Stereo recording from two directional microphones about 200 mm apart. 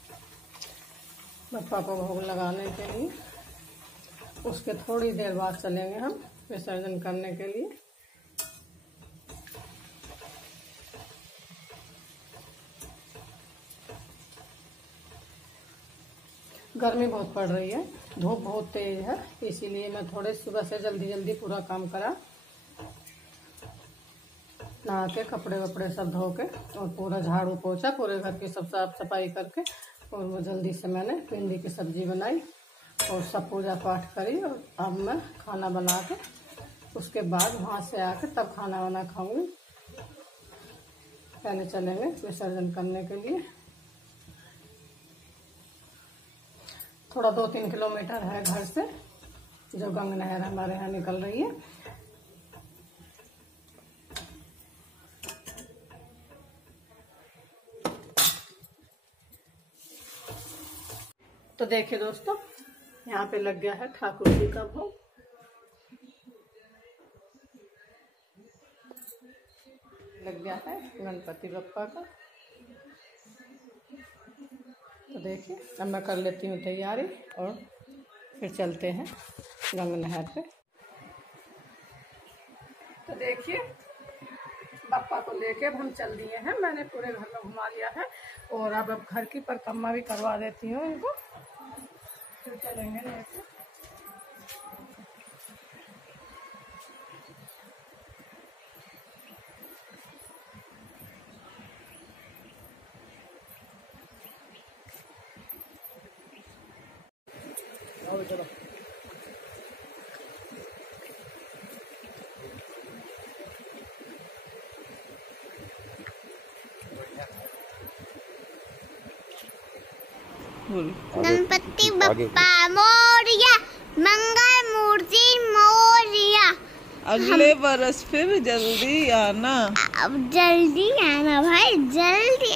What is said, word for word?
बप्पा को भोग लगाने के लिए। उसके थोड़ी देर बाद चलेंगे हम विसर्जन करने के लिए। गर्मी बहुत पड़ रही है, धूप बहुत तेज है, इसीलिए मैं थोड़े सुबह से जल्दी जल्दी पूरा काम करा, नहा के कपड़े वपड़े सब धो के और पूरा झाड़ू पोछा पूरे घर की सब साफ सफाई करके और वो जल्दी से मैंने भिंडी की सब्जी बनाई और सब पूजा पाठ करी। और अब मैं खाना बना के उसके बाद वहाँ से आके तब खाना वाना खाऊंगी। पहले चलेंगे विसर्जन करने के लिए। थोड़ा दो तीन किलोमीटर है घर से, जो गंग नहर हमारे यहाँ निकल रही है। तो देखिए दोस्तों, यहाँ पे लग गया है ठाकुर जी का भोग। लग गया है गणपति बप्पा का। तो देखिए अब मैं कर लेती हूँ तैयारी और फिर चलते हैं गंग नहर पे। तो देखिए बप्पा को लेके अब हम चल दिए हैं। मैंने पूरे घर में घुमा लिया है और अब अब घर की परिक्रमा भी करवा देती हूँ इनको, फिर चलेंगे लेके। चलो गणपति बप्पा मोरिया, मंगल मूर्ति मोरिया। अगले बरस फिर जल्दी आना। अब जल्दी आना भाई, जल्दी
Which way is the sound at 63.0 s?
5° right (ahead or behind).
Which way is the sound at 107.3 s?
50° left (ahead or behind).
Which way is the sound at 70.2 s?
15° right (ahead or behind).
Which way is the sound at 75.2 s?
15° right (ahead or behind).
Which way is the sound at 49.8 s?
10° left (ahead or behind).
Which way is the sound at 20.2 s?
5° left (ahead or behind).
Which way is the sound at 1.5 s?
5° left (ahead or behind).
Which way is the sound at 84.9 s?
10° right (ahead or behind).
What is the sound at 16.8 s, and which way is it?
Speech, 10° left (ahead or behind).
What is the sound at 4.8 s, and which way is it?
Speech, 10° left (ahead or behind).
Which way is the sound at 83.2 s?
15° right (ahead or behind).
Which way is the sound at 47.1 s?
15° left (ahead or behind).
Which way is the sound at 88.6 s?
10° right (ahead or behind).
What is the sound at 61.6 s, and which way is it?
A woman's voice, 20° right (ahead or behind).